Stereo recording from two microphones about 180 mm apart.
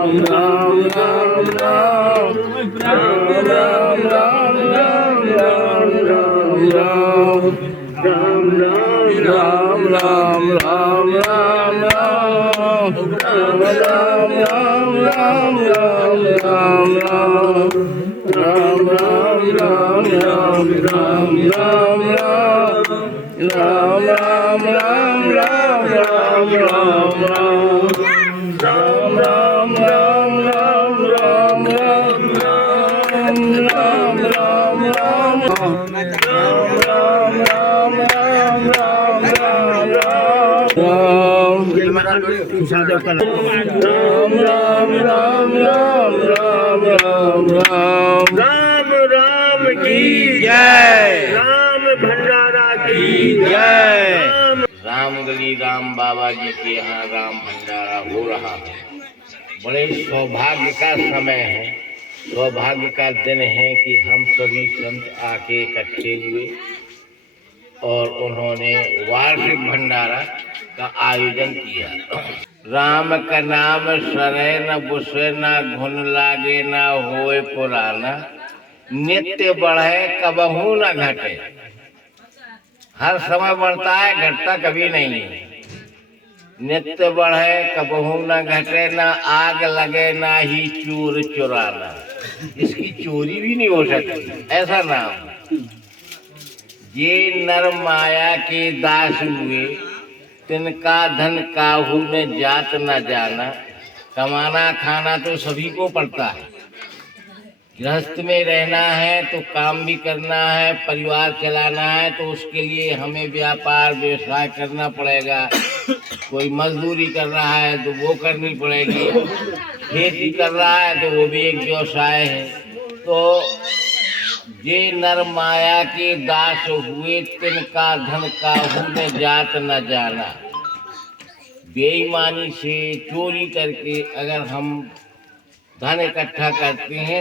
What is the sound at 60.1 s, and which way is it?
A man's voice, 40° right (ahead or behind).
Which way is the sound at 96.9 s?
5° left (ahead or behind).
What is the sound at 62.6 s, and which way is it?
A man's voice, 45° right (ahead or behind).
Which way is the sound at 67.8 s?
40° right (ahead or behind).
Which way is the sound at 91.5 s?
Centre (ahead or behind).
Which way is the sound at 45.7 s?
5° right (ahead or behind).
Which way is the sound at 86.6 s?
Centre (ahead or behind).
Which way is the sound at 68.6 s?
45° right (ahead or behind).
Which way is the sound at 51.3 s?
65° left (ahead or behind).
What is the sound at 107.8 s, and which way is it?
Speech, centre (ahead or behind).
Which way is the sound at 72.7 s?
10° right (ahead or behind).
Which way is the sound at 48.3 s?
60° left (ahead or behind).